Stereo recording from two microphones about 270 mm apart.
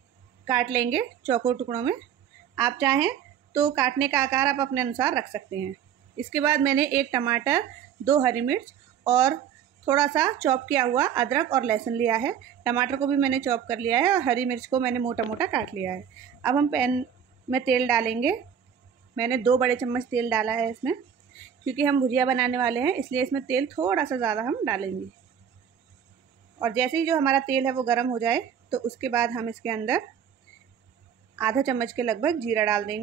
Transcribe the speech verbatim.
काट लेंगे चौकोर टुकड़ों में। आप चाहें तो काटने का आकार आप अपने अनुसार रख सकते हैं। इसके बाद मैंने एक टमाटर, दो हरी मिर्च और थोड़ा सा चॉप किया हुआ अदरक और लहसुन लिया है। टमाटर को भी मैंने चॉप कर लिया है और हरी मिर्च को मैंने मोटा मोटा काट लिया है। अब हम पैन में तेल डालेंगे। मैंने दो बड़े चम्मच तेल डाला है इसमें, क्योंकि हम भुजिया बनाने वाले हैं इसलिए इसमें तेल थोड़ा सा ज़्यादा हम डालेंगे। और जैसे ही जो हमारा तेल है वो गर्म हो जाए तो उसके बाद हम इसके अंदर आधा चम्मच के लगभग जीरा डाल देंगे।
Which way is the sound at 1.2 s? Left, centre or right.
Centre.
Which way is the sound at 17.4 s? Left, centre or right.
Centre.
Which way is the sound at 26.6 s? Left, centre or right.
Centre.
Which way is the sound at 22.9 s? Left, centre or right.
Right.